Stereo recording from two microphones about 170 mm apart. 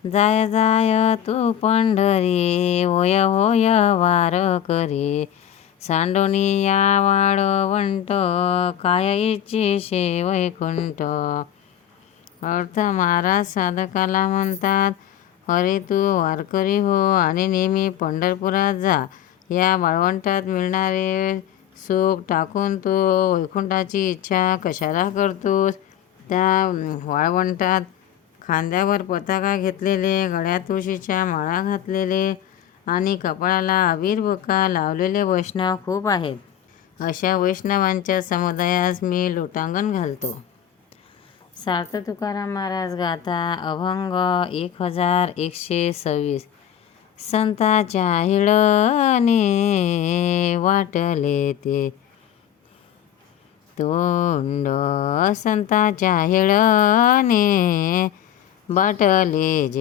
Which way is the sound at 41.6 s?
25° left (ahead or behind).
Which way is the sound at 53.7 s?
45° left (ahead or behind).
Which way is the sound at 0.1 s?
40° left (ahead or behind).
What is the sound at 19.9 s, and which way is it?
Speech, 55° left (ahead or behind).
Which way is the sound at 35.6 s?
20° left (ahead or behind).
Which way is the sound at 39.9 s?
45° left (ahead or behind).